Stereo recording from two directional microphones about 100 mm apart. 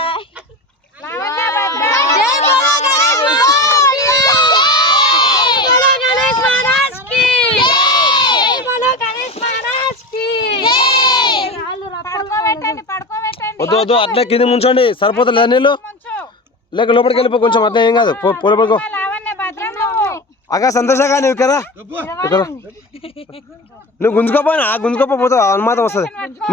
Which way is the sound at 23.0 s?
70° left (ahead or behind).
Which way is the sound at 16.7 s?
55° left (ahead or behind).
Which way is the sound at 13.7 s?
80° left.